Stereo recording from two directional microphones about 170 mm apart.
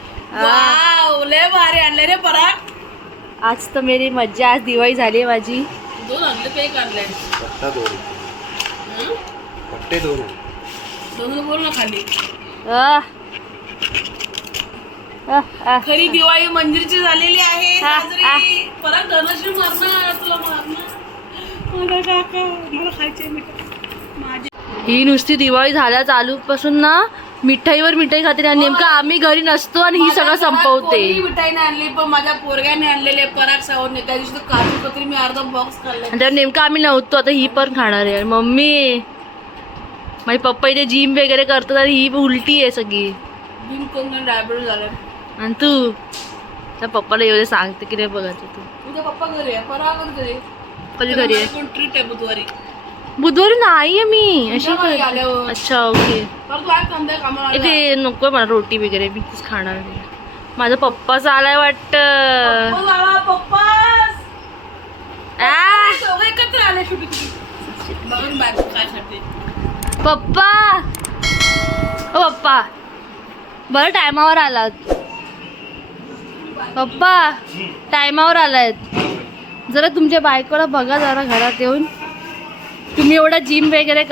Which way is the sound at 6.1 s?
70° right (ahead or behind).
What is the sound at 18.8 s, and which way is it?
A woman's voice, 70° right (ahead or behind).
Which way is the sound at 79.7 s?
5° left (ahead or behind).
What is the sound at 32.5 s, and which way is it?
A woman's voice, 70° right (ahead or behind).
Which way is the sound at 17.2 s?
50° right (ahead or behind).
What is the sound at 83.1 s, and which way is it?
A woman's voice, centre (ahead or behind).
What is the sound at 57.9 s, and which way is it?
Speech, 5° right (ahead or behind).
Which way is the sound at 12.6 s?
5° right (ahead or behind).